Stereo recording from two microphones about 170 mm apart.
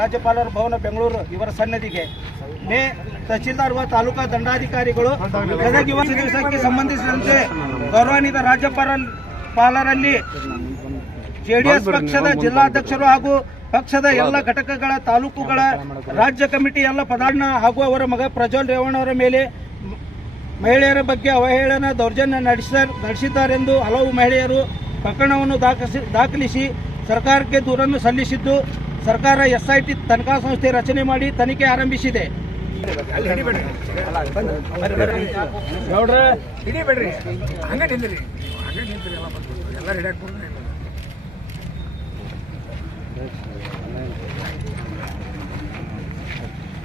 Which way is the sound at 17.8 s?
Centre (ahead or behind).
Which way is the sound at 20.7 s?
5° right (ahead or behind).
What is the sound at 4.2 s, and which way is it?
Speech, 20° left (ahead or behind).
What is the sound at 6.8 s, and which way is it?
A man's voice, 20° left (ahead or behind).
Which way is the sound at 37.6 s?
20° right (ahead or behind).